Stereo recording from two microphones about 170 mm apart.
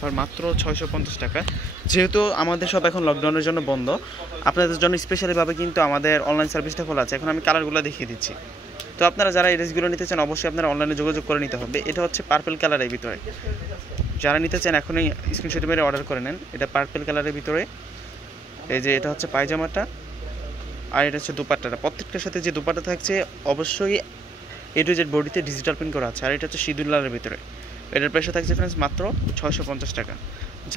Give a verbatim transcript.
আর মাত্র ছয়শো পঞ্চাশ টাকা। যেহেতু আমাদের সব এখন লকডাউনের জন্য বন্ধ, আপনাদের জন্য স্পেশালিভাবে কিন্তু আমাদের অনলাইন সার্ভিসটা খোলা আছে। এখন আমি কালারগুলো দেখিয়ে দিচ্ছি। তো আপনারা যারা এই ড্রেসগুলো নিতে চান অবশ্যই আপনারা অনলাইনে যোগাযোগ করে নিতে হবে। এটা হচ্ছে পার্পল কালারের ভিতরে, যারা নিতে চান এখনই স্ক্রিনশট মেরে অর্ডার করে নেন। এটা পার্পল কালারের ভিতরে, এই যে এটা হচ্ছে পায়জামাটা আর এটা হচ্ছে দুপাট্টাটা। প্রত্যেকটার সাথে যে দুপাট্টা থাকছে অবশ্যই এ টু জেড বডিতে ডিজিটাল প্রিন্ট করা আছে। আর এটা হচ্ছে সিঁদুর লালের ভিতরে। এটার প্রাইসটা থাকছে ফ্রেন্ডস মাত্র ছয়শো পঞ্চাশ টাকা।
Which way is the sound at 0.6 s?
10° left (ahead or behind).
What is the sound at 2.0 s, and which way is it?
A man's voice, 25° left (ahead or behind).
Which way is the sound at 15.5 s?
10° left (ahead or behind).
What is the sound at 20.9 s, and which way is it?
Speech, 5° left (ahead or behind).